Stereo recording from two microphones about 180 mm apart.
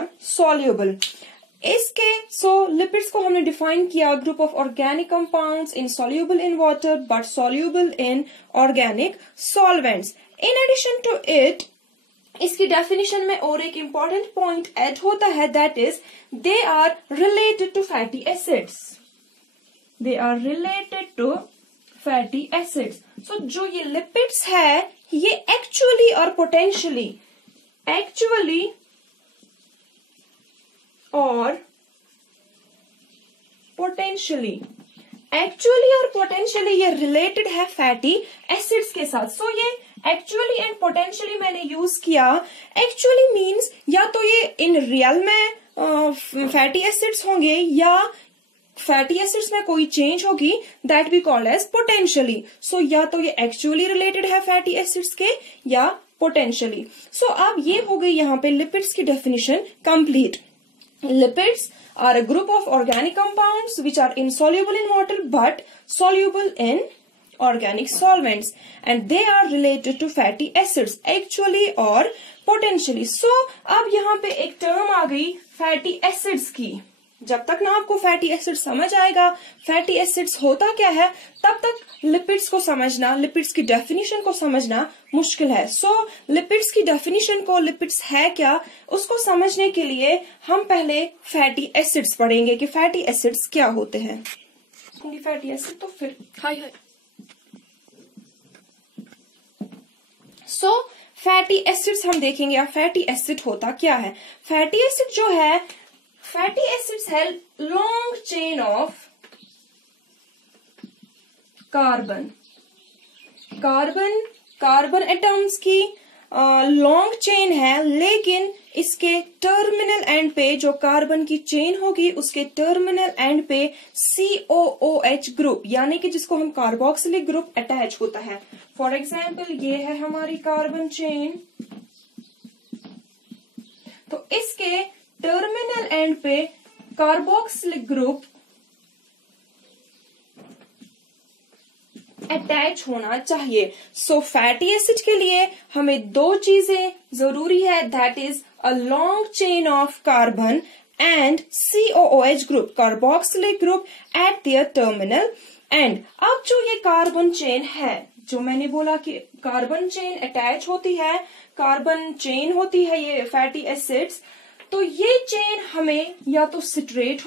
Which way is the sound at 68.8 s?
40° left (ahead or behind).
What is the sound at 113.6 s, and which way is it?
Speech, 40° left (ahead or behind).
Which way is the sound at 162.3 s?
40° left (ahead or behind).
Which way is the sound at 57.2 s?
45° left (ahead or behind).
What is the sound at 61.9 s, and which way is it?
Speech, 45° left (ahead or behind).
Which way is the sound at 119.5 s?
45° left (ahead or behind).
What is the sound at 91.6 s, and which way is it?
Speech, 50° left (ahead or behind).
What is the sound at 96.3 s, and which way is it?
A woman's voice, 20° left (ahead or behind).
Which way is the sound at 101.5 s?
40° left (ahead or behind).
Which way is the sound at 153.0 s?
45° left (ahead or behind).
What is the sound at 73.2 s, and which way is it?
Speech, 45° left (ahead or behind).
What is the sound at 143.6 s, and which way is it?
Speech, 40° left (ahead or behind).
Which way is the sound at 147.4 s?
35° left (ahead or behind).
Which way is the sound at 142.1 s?
40° left (ahead or behind).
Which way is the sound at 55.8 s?
30° left (ahead or behind).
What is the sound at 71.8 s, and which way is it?
Speech, 45° left (ahead or behind).